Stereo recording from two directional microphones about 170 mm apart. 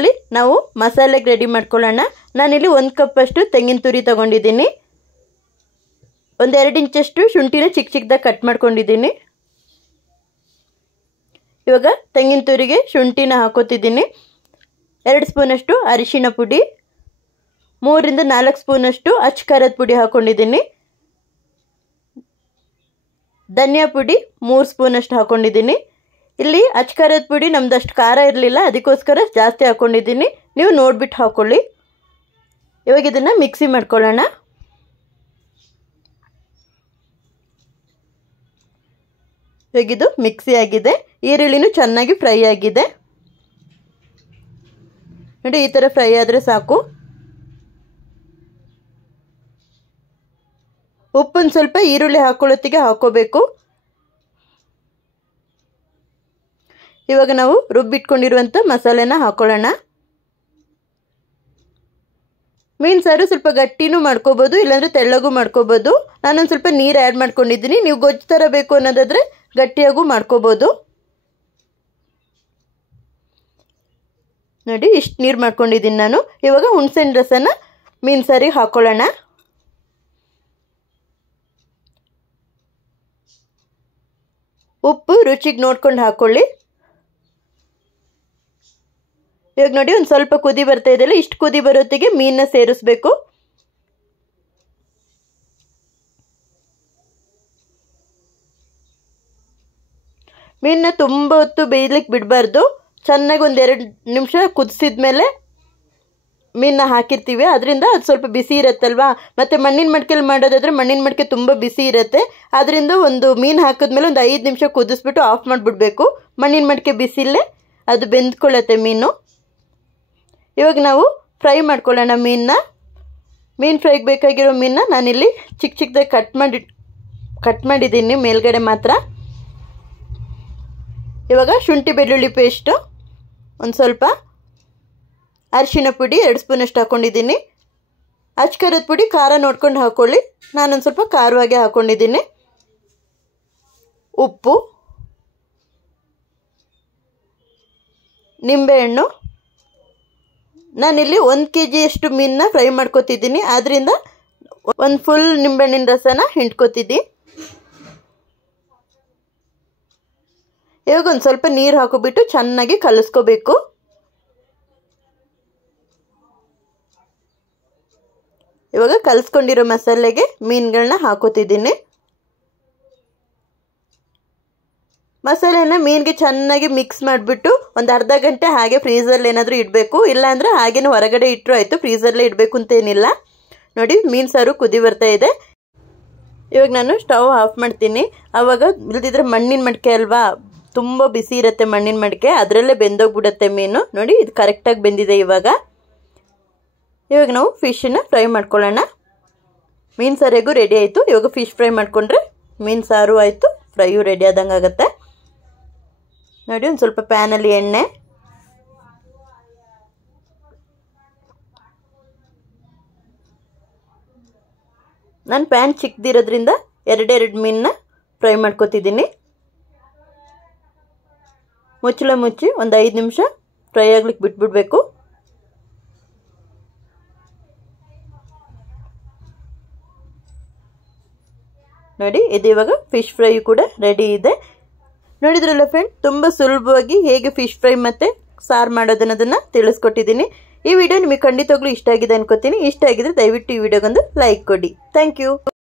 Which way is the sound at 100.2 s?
10° left (ahead or behind).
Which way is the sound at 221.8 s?
10° left (ahead or behind).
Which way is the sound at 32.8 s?
20° left (ahead or behind).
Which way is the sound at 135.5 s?
15° left (ahead or behind).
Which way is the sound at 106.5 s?
10° left (ahead or behind).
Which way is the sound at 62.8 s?
15° left (ahead or behind).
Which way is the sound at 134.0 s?
15° left (ahead or behind).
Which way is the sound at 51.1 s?
15° left (ahead or behind).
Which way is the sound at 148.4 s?
15° left (ahead or behind).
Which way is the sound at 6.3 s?
15° left (ahead or behind).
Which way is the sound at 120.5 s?
10° left (ahead or behind).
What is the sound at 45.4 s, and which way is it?
Speech, 15° left (ahead or behind).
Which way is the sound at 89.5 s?
10° left (ahead or behind).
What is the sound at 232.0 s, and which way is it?
A woman's voice, 15° left (ahead or behind).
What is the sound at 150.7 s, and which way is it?
Speech, 15° left (ahead or behind).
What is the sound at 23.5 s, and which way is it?
A woman's voice, 15° left (ahead or behind).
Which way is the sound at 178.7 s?
15° left (ahead or behind).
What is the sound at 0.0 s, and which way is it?
Speech, 15° left (ahead or behind).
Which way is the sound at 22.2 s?
15° left (ahead or behind).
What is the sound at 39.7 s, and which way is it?
A woman's voice, 15° left (ahead or behind).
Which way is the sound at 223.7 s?
10° left (ahead or behind).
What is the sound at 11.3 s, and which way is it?
Speech, 15° left (ahead or behind).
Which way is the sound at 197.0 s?
10° left (ahead or behind).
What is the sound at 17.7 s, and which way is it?
Speech, 10° left (ahead or behind).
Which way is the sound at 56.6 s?
20° left (ahead or behind).